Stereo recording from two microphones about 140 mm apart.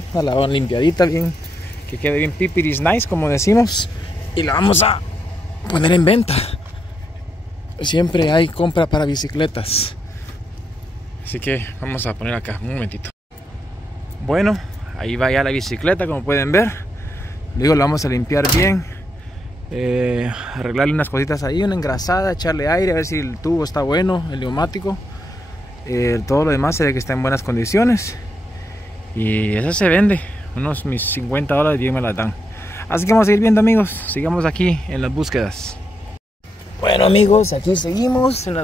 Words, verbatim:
a la limpiadita, bien, que quede bien pipiris nice, como decimos, y la vamos a poner en venta. Siempre hay compra para bicicletas, así que vamos a poner acá un momentito. Bueno, ahí va ya la bicicleta, como pueden ver. Luego la vamos a limpiar bien, eh, arreglarle unas cositas ahí, una engrasada, echarle aire, a ver si el tubo está bueno, el neumático. Eh, todo lo demás se ve que está en buenas condiciones. Y eso se vende, unos mis cincuenta dólares bien me las dan. Así que vamos a seguir viendo, amigos, sigamos aquí en las búsquedas. Bueno, amigos, aquí seguimos en las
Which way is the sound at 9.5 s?
45° left (ahead or behind).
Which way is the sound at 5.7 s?
35° left (ahead or behind).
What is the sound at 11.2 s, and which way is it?
Speech, 15° left (ahead or behind).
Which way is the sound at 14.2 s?
Centre (ahead or behind).